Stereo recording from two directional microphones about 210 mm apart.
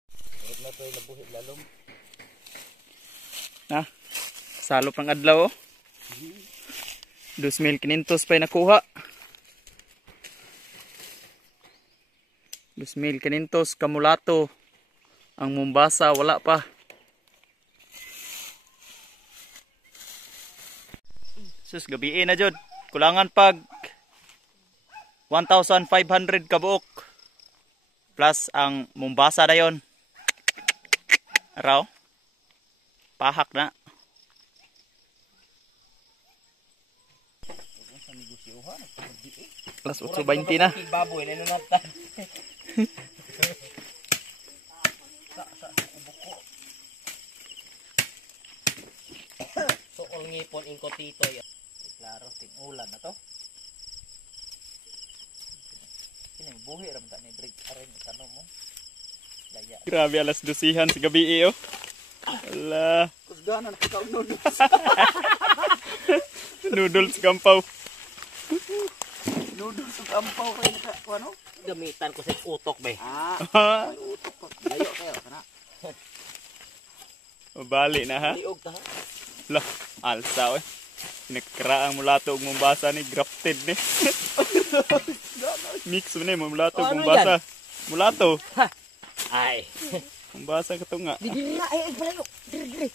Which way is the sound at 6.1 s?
30° right (ahead or behind).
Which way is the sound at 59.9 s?
Centre (ahead or behind).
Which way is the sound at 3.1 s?
10° right (ahead or behind).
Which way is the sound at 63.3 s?
15° left (ahead or behind).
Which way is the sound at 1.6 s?
45° left (ahead or behind).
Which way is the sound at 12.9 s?
Centre (ahead or behind).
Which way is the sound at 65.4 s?
15° right (ahead or behind).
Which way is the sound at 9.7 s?
45° right (ahead or behind).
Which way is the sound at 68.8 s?
10° left (ahead or behind).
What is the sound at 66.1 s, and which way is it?
Speech, 5° right (ahead or behind).